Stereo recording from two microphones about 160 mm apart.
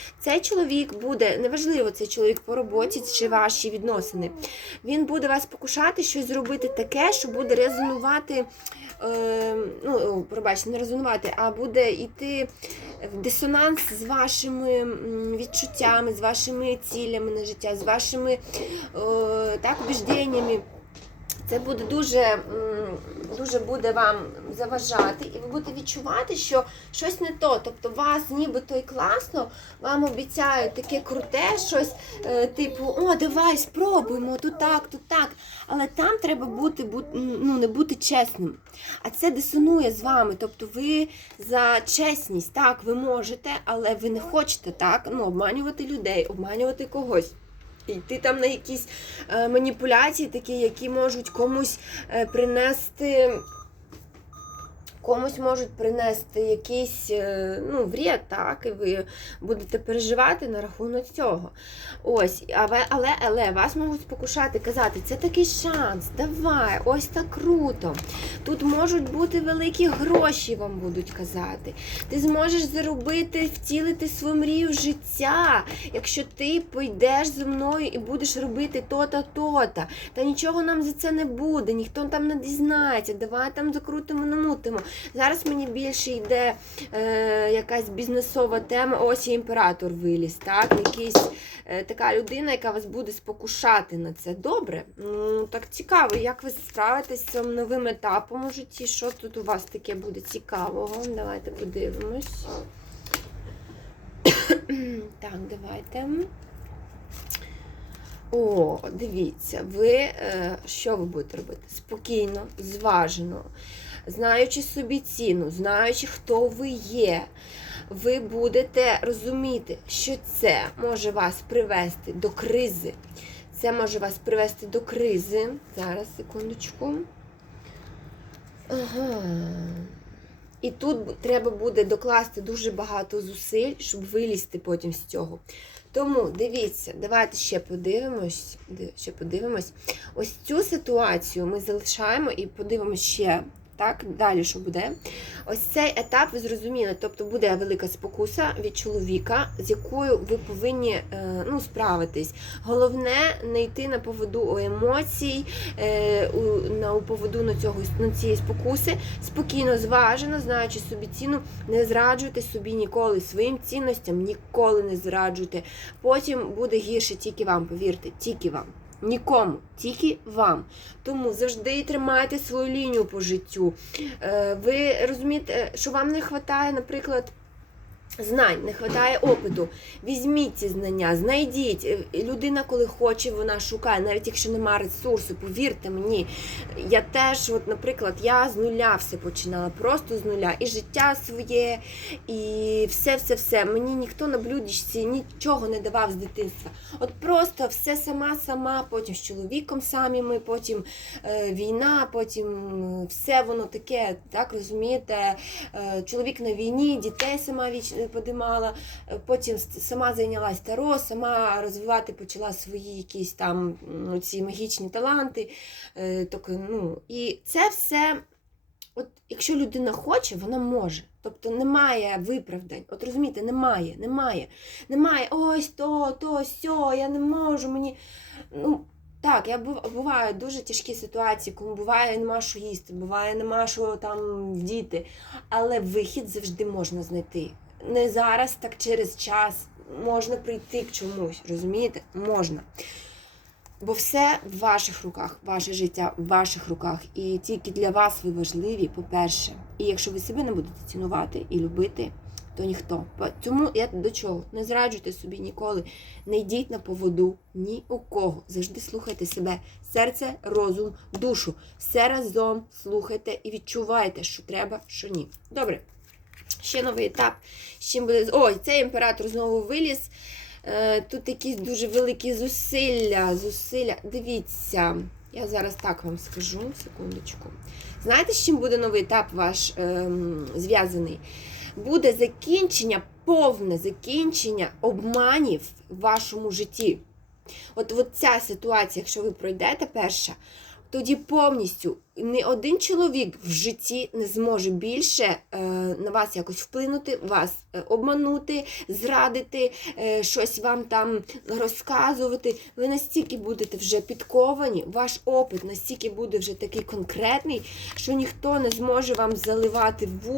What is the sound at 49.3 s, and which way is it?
Speech, 45° right (ahead or behind).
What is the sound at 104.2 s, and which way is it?
Cough, 35° right (ahead or behind).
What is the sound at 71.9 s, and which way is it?
A woman's voice, 35° right (ahead or behind).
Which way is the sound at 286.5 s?
45° right (ahead or behind).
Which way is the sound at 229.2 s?
50° right (ahead or behind).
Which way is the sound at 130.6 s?
30° right (ahead or behind).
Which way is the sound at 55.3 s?
25° right (ahead or behind).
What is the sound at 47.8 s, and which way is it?
A woman's voice, 35° right (ahead or behind).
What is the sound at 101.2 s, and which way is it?
Speech, 35° right (ahead or behind).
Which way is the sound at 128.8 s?
35° right (ahead or behind).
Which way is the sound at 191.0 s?
45° right (ahead or behind).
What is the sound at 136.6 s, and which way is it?
Speech, 40° right (ahead or behind).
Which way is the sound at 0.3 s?
45° right (ahead or behind).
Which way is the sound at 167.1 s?
45° right (ahead or behind).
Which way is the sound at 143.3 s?
45° right (ahead or behind).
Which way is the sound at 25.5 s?
25° right (ahead or behind).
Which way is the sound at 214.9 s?
45° right (ahead or behind).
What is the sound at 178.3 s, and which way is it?
Speech, 40° right (ahead or behind).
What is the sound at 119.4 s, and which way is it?
A woman's voice, 35° right (ahead or behind).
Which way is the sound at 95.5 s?
40° right (ahead or behind).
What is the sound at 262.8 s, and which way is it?
A woman's voice, 50° right (ahead or behind).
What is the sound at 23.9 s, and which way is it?
Speech, 15° right (ahead or behind).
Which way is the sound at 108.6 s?
35° right (ahead or behind).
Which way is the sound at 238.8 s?
45° right (ahead or behind).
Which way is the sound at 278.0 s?
45° right (ahead or behind).